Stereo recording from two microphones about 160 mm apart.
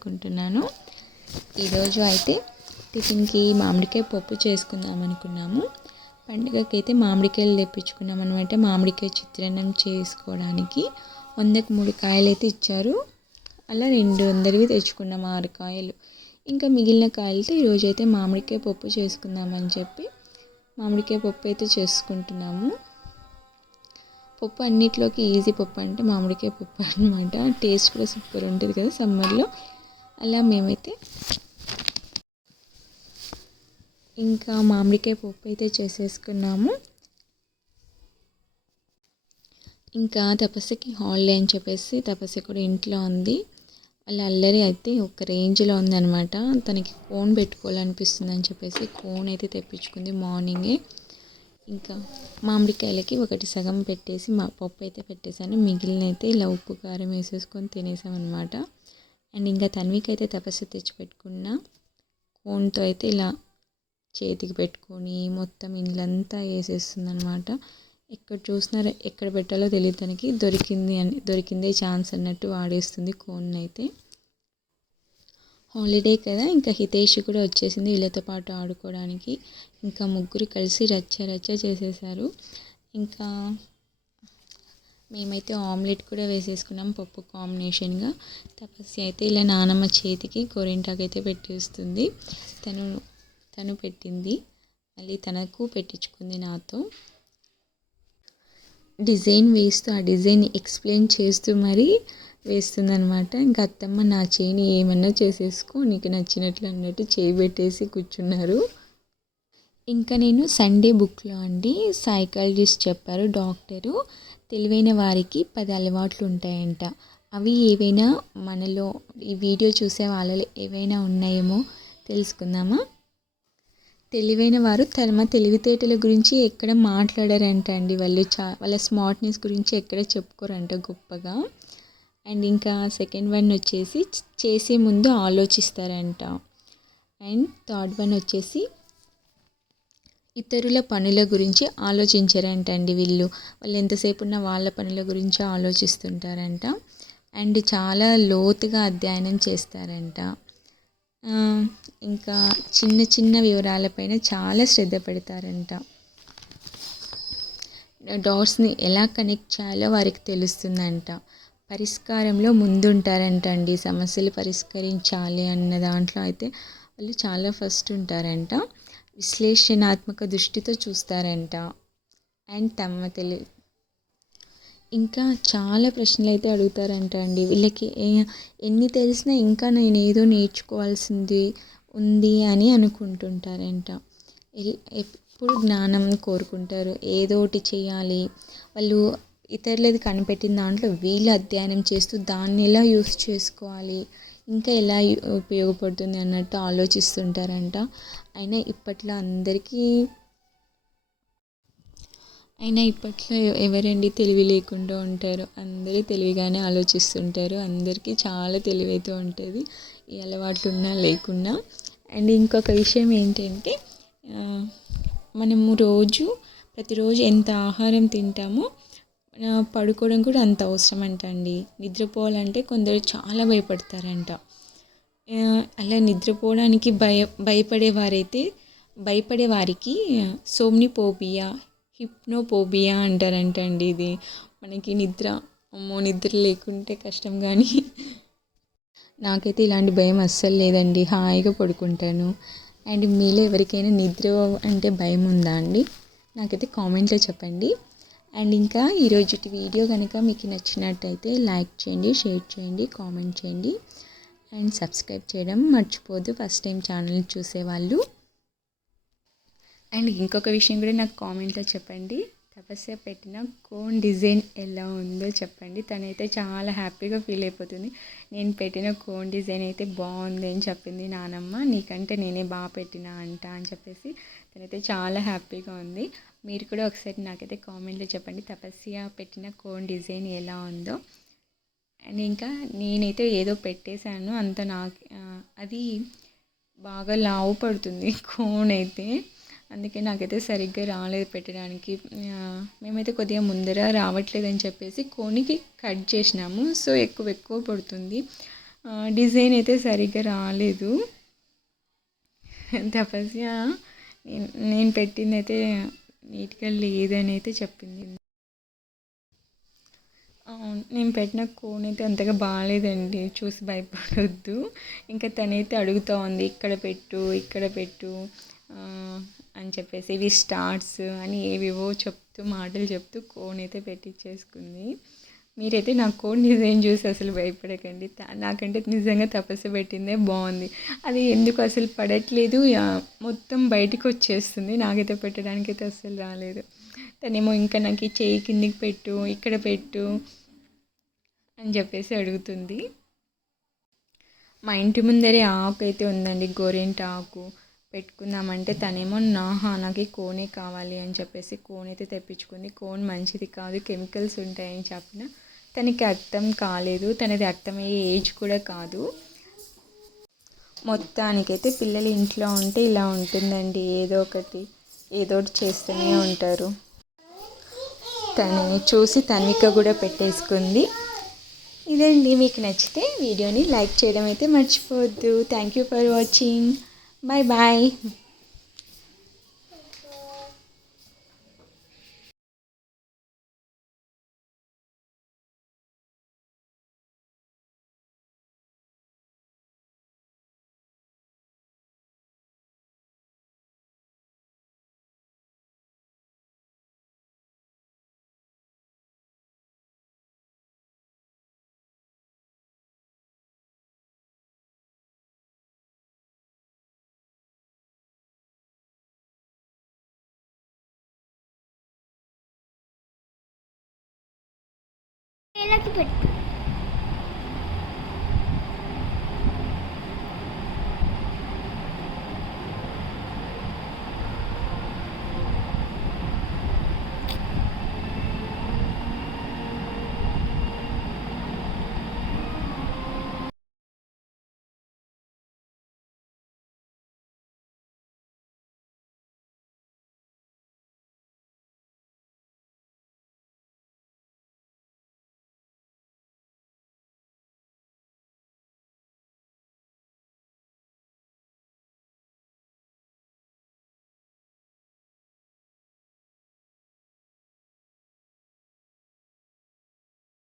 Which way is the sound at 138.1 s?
30° left (ahead or behind).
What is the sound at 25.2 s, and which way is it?
Speech, 25° left (ahead or behind).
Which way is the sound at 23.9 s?
25° left (ahead or behind).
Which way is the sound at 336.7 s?
Centre (ahead or behind).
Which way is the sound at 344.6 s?
15° left (ahead or behind).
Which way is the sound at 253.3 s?
25° left (ahead or behind).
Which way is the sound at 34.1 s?
20° left (ahead or behind).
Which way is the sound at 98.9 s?
25° left (ahead or behind).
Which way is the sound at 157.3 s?
20° left (ahead or behind).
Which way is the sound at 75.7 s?
25° left (ahead or behind).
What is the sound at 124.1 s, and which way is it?
Speech, 20° left (ahead or behind).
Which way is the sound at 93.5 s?
30° left (ahead or behind).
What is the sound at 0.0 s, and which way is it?
A woman's voice, 25° left (ahead or behind).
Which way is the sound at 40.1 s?
30° left (ahead or behind).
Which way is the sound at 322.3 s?
5° left (ahead or behind).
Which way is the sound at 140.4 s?
25° left (ahead or behind).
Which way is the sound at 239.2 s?
25° left (ahead or behind).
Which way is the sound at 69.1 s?
25° left (ahead or behind).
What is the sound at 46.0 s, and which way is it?
Speech, 25° left (ahead or behind).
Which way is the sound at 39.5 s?
30° left (ahead or behind).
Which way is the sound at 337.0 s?
10° left (ahead or behind).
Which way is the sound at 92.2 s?
25° left (ahead or behind).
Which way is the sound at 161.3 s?
25° left (ahead or behind).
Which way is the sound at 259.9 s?
15° left (ahead or behind).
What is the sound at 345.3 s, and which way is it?
Speech, 15° left (ahead or behind).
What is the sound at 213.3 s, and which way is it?
Speech, 40° left (ahead or behind).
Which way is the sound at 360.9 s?
15° left (ahead or behind).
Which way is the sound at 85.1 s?
25° left (ahead or behind).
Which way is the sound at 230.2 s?
40° left (ahead or behind).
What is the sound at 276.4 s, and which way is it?
Speech, 5° left (ahead or behind).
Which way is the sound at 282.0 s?
10° left (ahead or behind).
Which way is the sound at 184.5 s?
25° left (ahead or behind).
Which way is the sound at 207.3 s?
35° left (ahead or behind).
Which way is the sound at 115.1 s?
30° left (ahead or behind).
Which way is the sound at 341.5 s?
10° left (ahead or behind).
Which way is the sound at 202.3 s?
35° left (ahead or behind).